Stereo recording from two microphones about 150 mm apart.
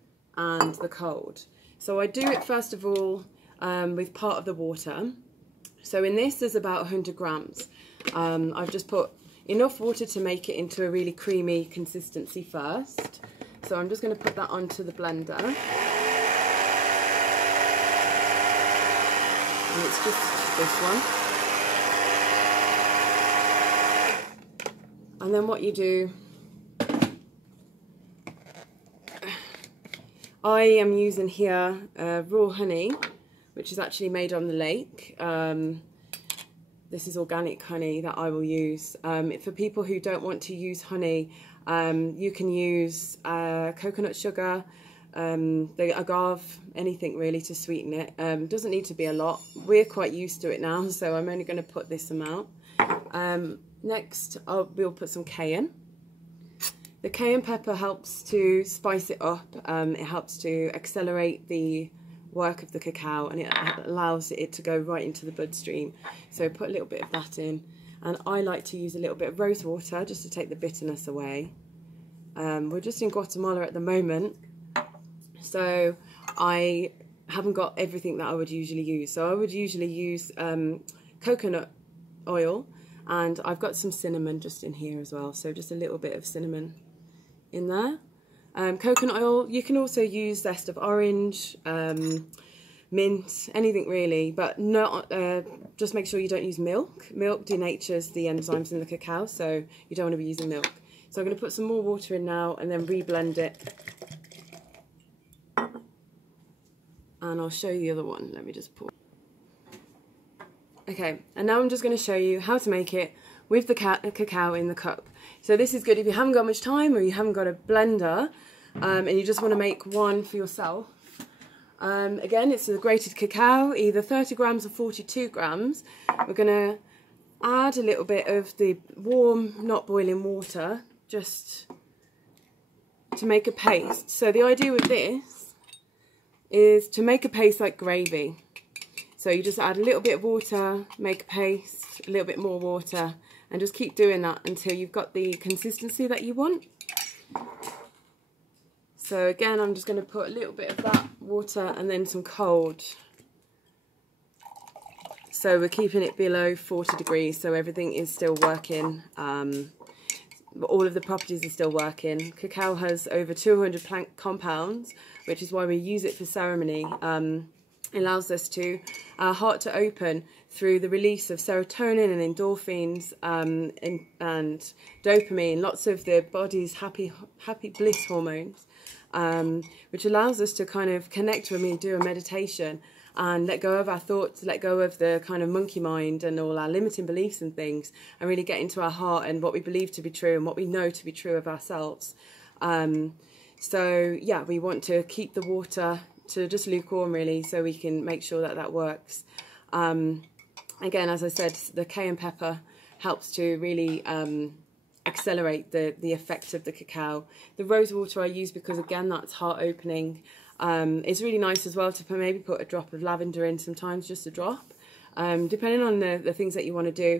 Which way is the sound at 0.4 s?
20° right (ahead or behind).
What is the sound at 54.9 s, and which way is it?
Speech, 5° right (ahead or behind).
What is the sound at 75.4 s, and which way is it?
Speech, 10° right (ahead or behind).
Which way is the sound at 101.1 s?
15° right (ahead or behind).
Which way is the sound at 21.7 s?
55° right (ahead or behind).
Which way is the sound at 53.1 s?
20° right (ahead or behind).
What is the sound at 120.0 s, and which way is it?
Speech, 15° right (ahead or behind).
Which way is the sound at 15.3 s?
55° right (ahead or behind).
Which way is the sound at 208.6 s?
25° right (ahead or behind).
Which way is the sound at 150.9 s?
20° right (ahead or behind).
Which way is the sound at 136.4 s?
15° right (ahead or behind).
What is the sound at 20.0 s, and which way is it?
Speech, 35° right (ahead or behind).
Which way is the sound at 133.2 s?
10° right (ahead or behind).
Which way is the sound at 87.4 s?
20° right (ahead or behind).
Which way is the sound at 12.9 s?
55° right (ahead or behind).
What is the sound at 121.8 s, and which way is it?
A woman's voice, 20° right (ahead or behind).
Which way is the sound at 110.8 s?
Centre (ahead or behind).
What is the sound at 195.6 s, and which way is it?
Speech, 5° right (ahead or behind).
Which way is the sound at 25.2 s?
20° right (ahead or behind).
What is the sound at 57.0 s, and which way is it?
Speech, 10° right (ahead or behind).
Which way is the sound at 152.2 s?
10° right (ahead or behind).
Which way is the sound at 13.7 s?
30° right (ahead or behind).